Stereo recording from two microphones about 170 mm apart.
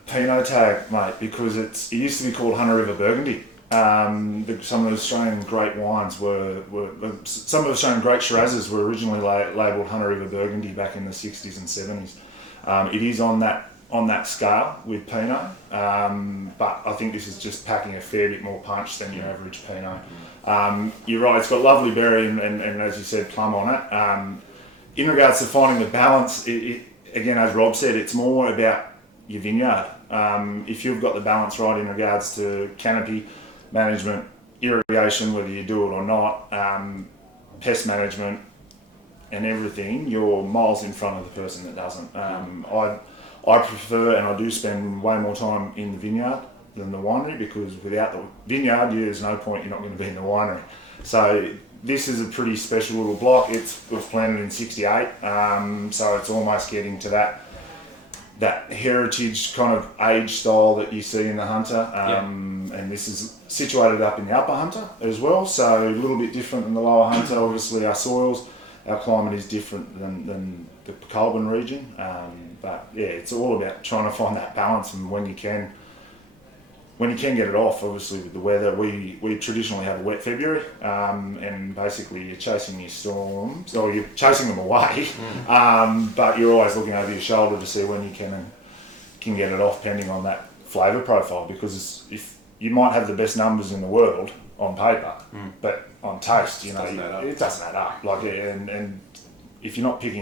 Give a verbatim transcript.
Pinot tag, mate, because it's it used to be called Hunter River Burgundy. Um, the, some of the Australian great wines were, were some of the Australian great Shirazes were originally la- labelled Hunter River Burgundy back in the sixties and seventies. Um, it is on that on that scale with Pinot, um, but I think this is just packing a fair bit more punch than your average Pinot. Um, you're right; it's got lovely berry and, and, and as you said, plum on it. Um, in regards to finding the balance, it, it, again, as Rob said, it's more about your vineyard. Um, if you've got the balance right in regards to canopy management, irrigation, whether you do it or not, um, pest management and everything, you're miles in front of the person that doesn't. Um, I I prefer, and I do spend way more time in the vineyard than the winery, because without the vineyard, there's no point, you're not going to be in the winery. So this is a pretty special little block. It's, it was planted in sixty-eight, um, so it's almost getting to that that heritage kind of age style that you see in the Hunter, um, yep. and this is situated up in the upper Hunter as well, so a little bit different than the lower Hunter. Obviously our soils, our climate is different than, than the Colburn region, um, but yeah, it's all about trying to find that balance, and when you can when you can get it off, obviously with the weather, we, we traditionally have a wet February, um, and basically you're chasing your storms, or you're chasing them away, mm. um, but you're always looking over your shoulder to see when you can can get it off, depending on that flavour profile, because if you might have the best numbers in the world on paper, mm. but on taste, you know, doesn't it doesn't add up. Like, and, and if you're not picking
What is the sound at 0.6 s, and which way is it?
Speech, 45° left (ahead or behind).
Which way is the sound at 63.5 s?
40° left (ahead or behind).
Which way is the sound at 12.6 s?
40° left (ahead or behind).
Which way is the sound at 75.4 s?
40° left (ahead or behind).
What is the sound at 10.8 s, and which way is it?
Speech, 40° left (ahead or behind).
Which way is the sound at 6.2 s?
35° left (ahead or behind).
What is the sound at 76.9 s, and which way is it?
Speech, 40° left (ahead or behind).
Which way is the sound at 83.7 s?
40° left (ahead or behind).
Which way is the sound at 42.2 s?
40° left (ahead or behind).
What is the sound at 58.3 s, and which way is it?
Speech, 40° left (ahead or behind).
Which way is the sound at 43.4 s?
40° left (ahead or behind).